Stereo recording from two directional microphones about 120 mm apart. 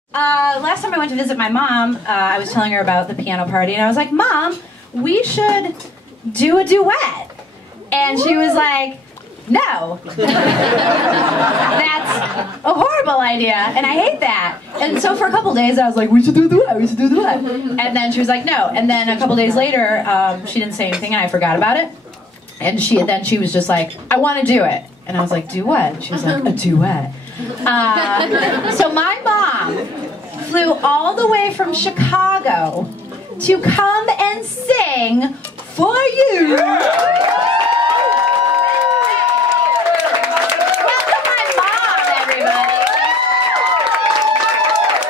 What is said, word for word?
Uh, last time I went to visit my mom, uh, I was telling her about the piano party, and I was like, Mom, we should do a duet. And she was like, no. That's a horrible idea, and I hate that. And so for a couple days I was like, we should do a duet, we should do a duet. And then she was like, no. And then a couple days later, um, she didn't say anything, and I forgot about it. And she then she was just like, I want to do it. And I was like, do what? And she was like, a duet. Uh, so my mom flew all the way from Chicago to come and sing for you.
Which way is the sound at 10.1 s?
45° right (ahead or behind).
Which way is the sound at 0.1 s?
15° left (ahead or behind).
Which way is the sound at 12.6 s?
10° left (ahead or behind).